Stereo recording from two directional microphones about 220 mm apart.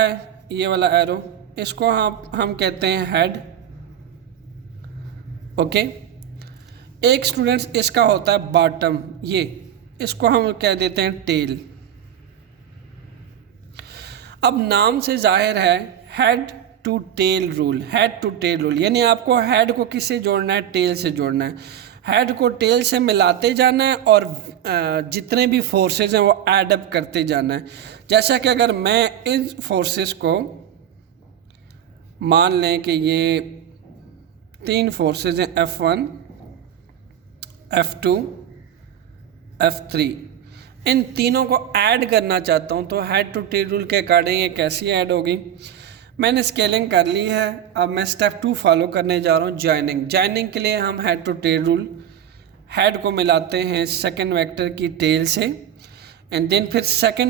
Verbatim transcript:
ये वाला एरो, इसको हम हम कहते हैं हेड। ओके, एक स्टूडेंट्स इसका होता है बॉटम, ये इसको हम कह देते हैं टेल। अब नाम से जाहिर है head to tell rule, head to tell rule, यानी आपको हेड को किससे जोड़ना है, टेल से जोड़ना है। हेड को टेल से मिलाते जाना है और जितने भी फोर्सेस हैं वो एडअप करते जाना है। जैसा कि अगर मैं इन फोर्सेस को मान लें कि ये तीन फोर्सेस हैं, F one, F two, F three, इन तीनों को ऐड करना चाहता हूँ तो हेड टू टेल रूल के अकॉर्डिंग ये कैसी ऐड होगी। मैंने स्केलिंग कर ली है, अब मैं स्टेप टू फॉलो करने जा रहा हूँ, जॉइनिंग। जॉइनिंग के लिए हम head to tell rule, head को मिलाते हैं सेकंड वेक्टर की टेल से एंड देन फिर सेकंड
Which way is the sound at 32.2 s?
50° right (ahead or behind).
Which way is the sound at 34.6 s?
50° right (ahead or behind).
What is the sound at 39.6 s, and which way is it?
A woman's voice, 45° right (ahead or behind).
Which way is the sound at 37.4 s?
50° right (ahead or behind).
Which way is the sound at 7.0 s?
50° right (ahead or behind).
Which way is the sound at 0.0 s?
50° right (ahead or behind).